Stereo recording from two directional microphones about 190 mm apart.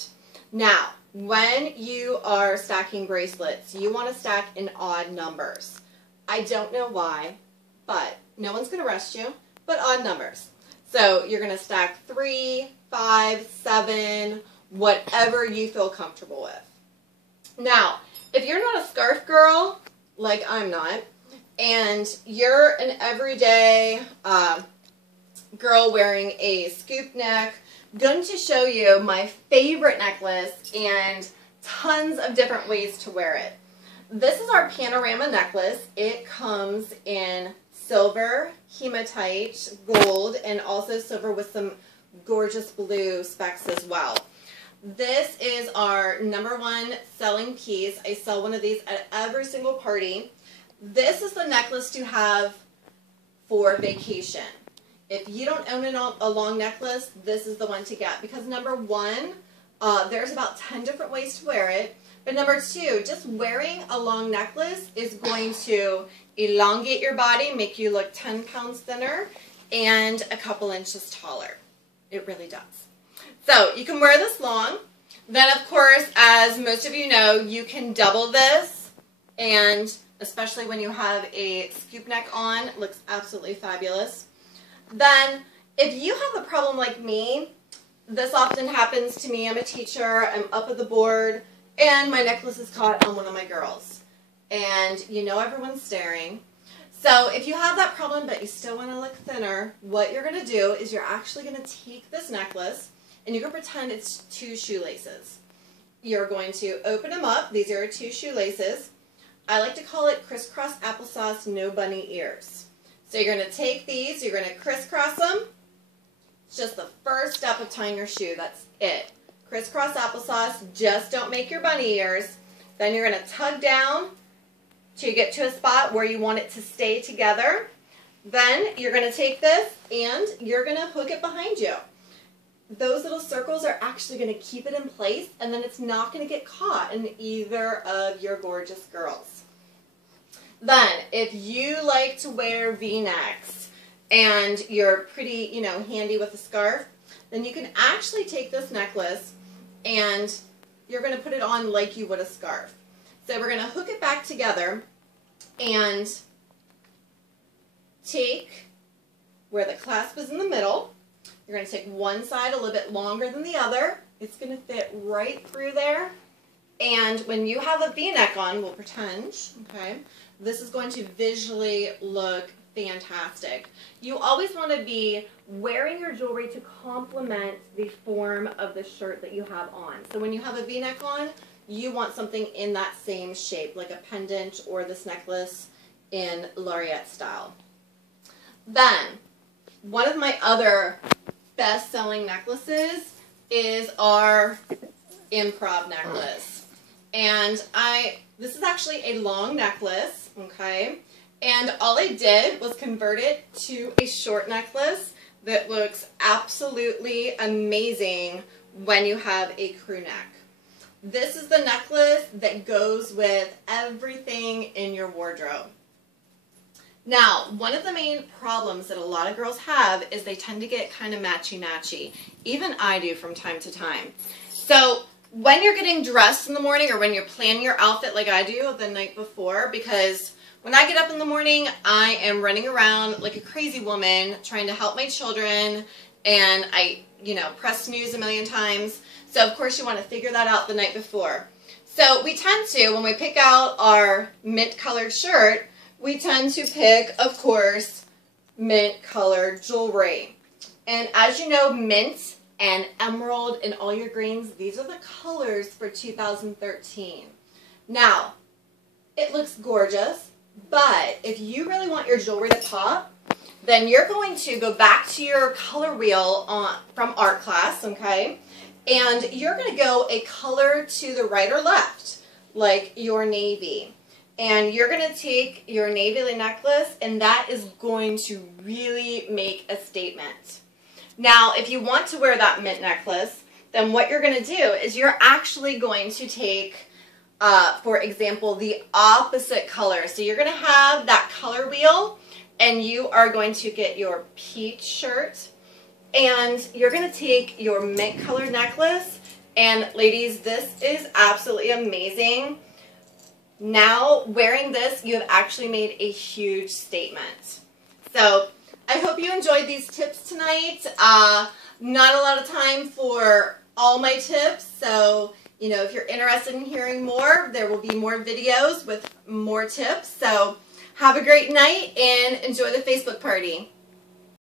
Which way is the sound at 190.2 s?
25° right (ahead or behind).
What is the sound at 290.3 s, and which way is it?
Speech, 5° right (ahead or behind).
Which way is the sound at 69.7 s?
Centre (ahead or behind).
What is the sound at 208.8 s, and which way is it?
A woman's voice, centre (ahead or behind).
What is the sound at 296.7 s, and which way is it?
A woman's voice, 10° right (ahead or behind).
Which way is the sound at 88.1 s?
5° right (ahead or behind).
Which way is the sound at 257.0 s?
25° right (ahead or behind).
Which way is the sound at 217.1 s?
35° right (ahead or behind).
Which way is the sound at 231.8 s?
Centre (ahead or behind).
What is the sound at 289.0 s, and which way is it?
A woman's voice, 15° left (ahead or behind).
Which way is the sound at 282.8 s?
10° right (ahead or behind).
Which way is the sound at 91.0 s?
20° right (ahead or behind).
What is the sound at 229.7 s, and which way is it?
A woman's voice, centre (ahead or behind).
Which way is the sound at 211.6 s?
30° right (ahead or behind).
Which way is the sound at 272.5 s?
Centre (ahead or behind).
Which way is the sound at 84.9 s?
5° right (ahead or behind).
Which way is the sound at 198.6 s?
25° right (ahead or behind).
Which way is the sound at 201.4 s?
25° right (ahead or behind).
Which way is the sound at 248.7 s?
Centre (ahead or behind).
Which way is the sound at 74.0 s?
Centre (ahead or behind).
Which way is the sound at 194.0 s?
25° right (ahead or behind).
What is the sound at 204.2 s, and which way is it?
Speech, 5° right (ahead or behind).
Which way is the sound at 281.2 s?
5° right (ahead or behind).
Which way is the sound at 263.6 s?
Centre (ahead or behind).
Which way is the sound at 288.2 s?
Centre (ahead or behind).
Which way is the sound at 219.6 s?
Centre (ahead or behind).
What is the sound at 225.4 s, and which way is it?
A woman's voice, 5° right (ahead or behind).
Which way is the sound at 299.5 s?
5° right (ahead or behind).